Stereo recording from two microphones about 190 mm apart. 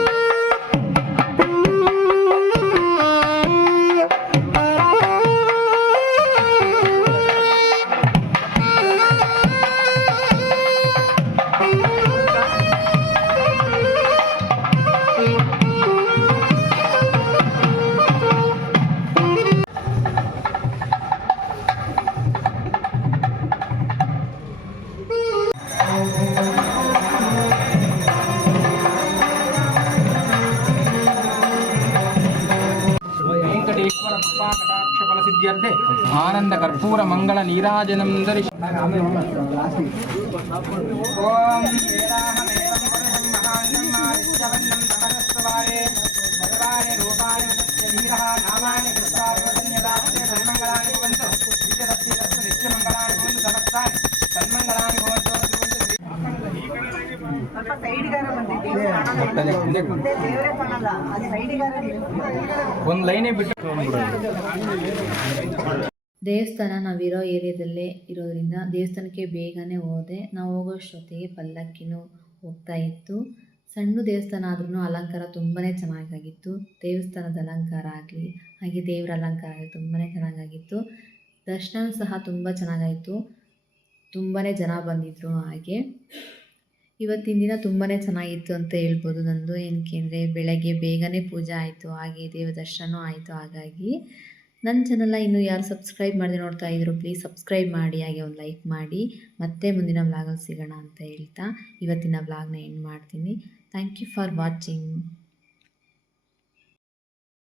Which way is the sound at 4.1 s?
60° right (ahead or behind).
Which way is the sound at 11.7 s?
30° right (ahead or behind).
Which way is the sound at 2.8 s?
20° right (ahead or behind).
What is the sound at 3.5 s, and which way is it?
Tabla, 40° right (ahead or behind).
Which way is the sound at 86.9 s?
Centre (ahead or behind).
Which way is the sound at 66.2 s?
5° right (ahead or behind).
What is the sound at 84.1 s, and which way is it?
A woman's voice, 5° right (ahead or behind).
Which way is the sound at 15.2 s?
40° right (ahead or behind).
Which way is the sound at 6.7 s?
55° right (ahead or behind).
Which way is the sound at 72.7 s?
5° right (ahead or behind).